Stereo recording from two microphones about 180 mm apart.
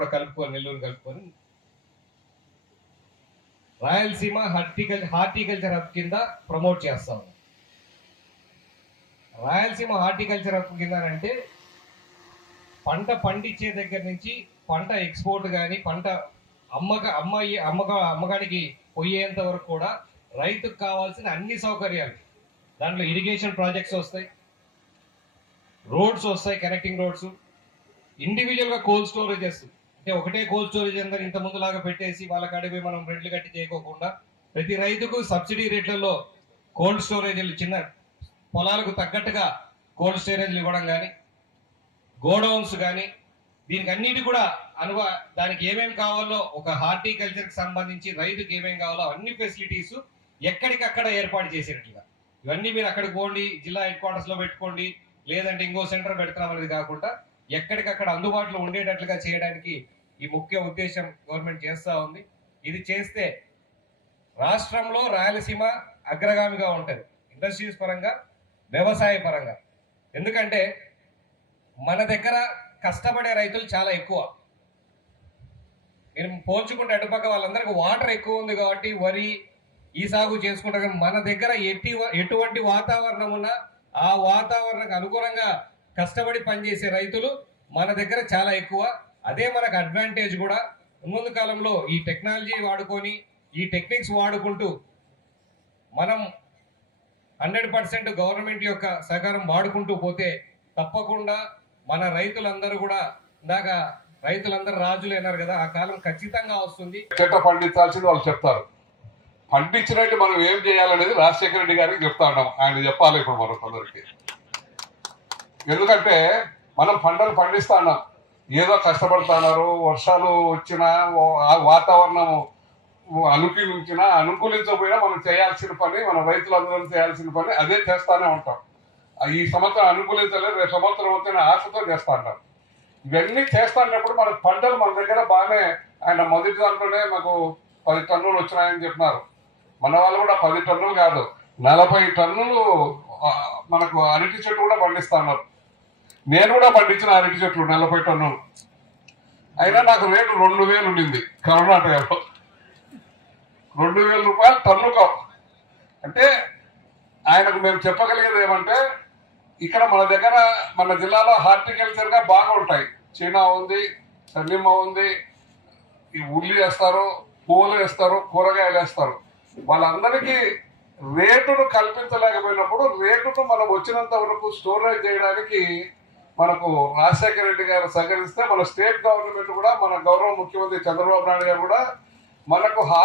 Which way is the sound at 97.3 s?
70° left (ahead or behind).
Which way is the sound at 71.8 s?
65° left (ahead or behind).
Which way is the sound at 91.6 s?
65° left (ahead or behind).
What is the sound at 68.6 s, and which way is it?
A man's voice, 65° left (ahead or behind).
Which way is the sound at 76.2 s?
70° left (ahead or behind).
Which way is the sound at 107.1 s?
25° left (ahead or behind).